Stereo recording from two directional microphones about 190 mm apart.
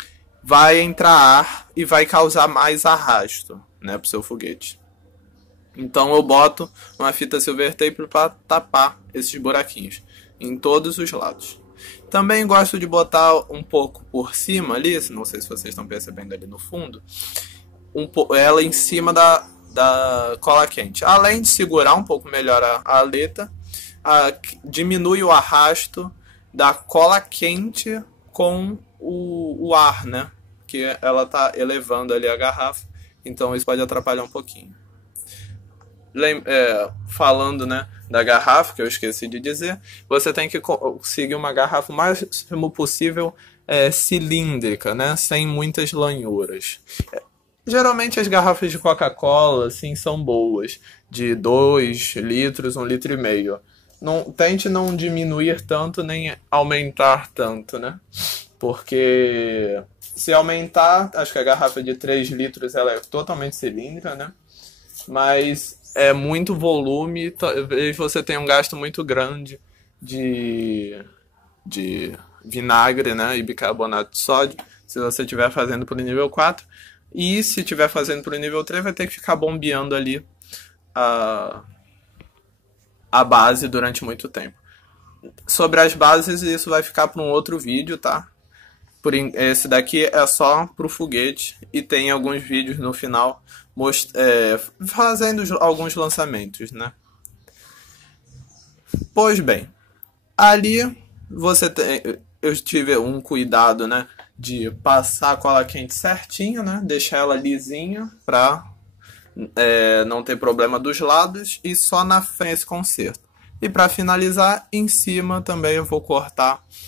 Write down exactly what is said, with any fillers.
vai entrar ar e vai causar mais arrasto, né, pro seu foguete. Então eu boto uma fita silver tape para tapar esses buraquinhos em todos os lados. Também gosto de botar um pouco por cima ali, não sei se vocês estão percebendo ali no fundo, um ela em cima da, da cola quente. Além de segurar um pouco melhor a, a aleta, a, diminui o arrasto da cola quente com o, o ar, né? Que ela está elevando ali a garrafa, então isso pode atrapalhar um pouquinho. Lem é, falando, né, da garrafa, que eu esqueci de dizer, você tem que conseguir uma garrafa o máximo possível é, cilíndrica, né, sem muitas lanhuras. É, geralmente as garrafas de Coca-Cola assim, são boas, de dois litros, um litro e meio. Não, tente não diminuir tanto nem aumentar tanto, né? Porque se aumentar, acho que a garrafa de três litros ela é totalmente cilíndrica, né? Mas é muito volume, talvez você tenha um gasto muito grande de, de vinagre, né, e bicarbonato de sódio, se você estiver fazendo para o nível quatro. E se estiver fazendo para o nível três, vai ter que ficar bombeando ali a, a base durante muito tempo. Sobre as bases, isso vai ficar para um outro vídeo, tá? Por, esse daqui é só para o foguete e tem alguns vídeos no final most, é, fazendo alguns lançamentos, né? Pois bem, ali você tem, eu tive um cuidado, né, de passar a cola quente certinho, né, deixar ela lisinha para é, não ter problema dos lados e só na frente esse conserto. E para finalizar, em cima também eu vou cortar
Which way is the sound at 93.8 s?
25° left (ahead or behind).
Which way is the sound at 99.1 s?
20° left (ahead or behind).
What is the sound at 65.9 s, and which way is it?
Speech, 5° left (ahead or behind).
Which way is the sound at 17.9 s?
20° left (ahead or behind).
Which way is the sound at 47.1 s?
15° left (ahead or behind).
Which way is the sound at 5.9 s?
15° left (ahead or behind).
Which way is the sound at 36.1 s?
5° right (ahead or behind).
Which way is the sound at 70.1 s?
10° left (ahead or behind).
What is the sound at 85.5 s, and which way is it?
Speech, 15° left (ahead or behind).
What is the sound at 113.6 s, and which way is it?
Speech, 20° left (ahead or behind).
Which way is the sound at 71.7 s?
15° left (ahead or behind).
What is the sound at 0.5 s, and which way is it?
Speech, 15° left (ahead or behind).